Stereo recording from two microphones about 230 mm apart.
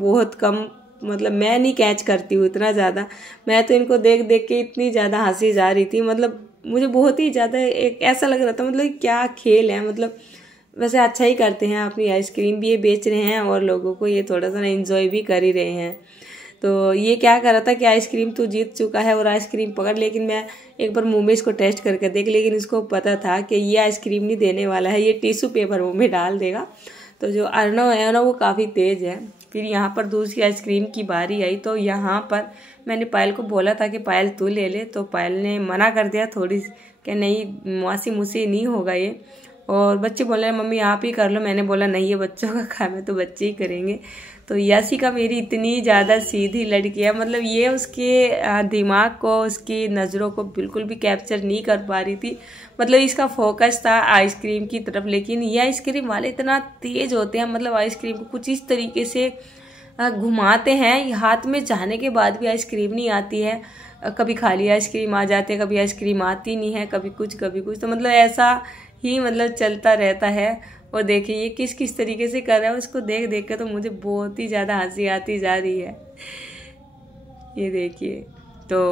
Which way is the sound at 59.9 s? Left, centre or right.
Centre.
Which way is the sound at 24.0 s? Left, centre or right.
Centre.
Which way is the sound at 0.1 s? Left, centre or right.
Centre.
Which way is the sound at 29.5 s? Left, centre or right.
Centre.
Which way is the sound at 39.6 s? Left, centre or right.
Centre.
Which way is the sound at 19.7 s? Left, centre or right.
Centre.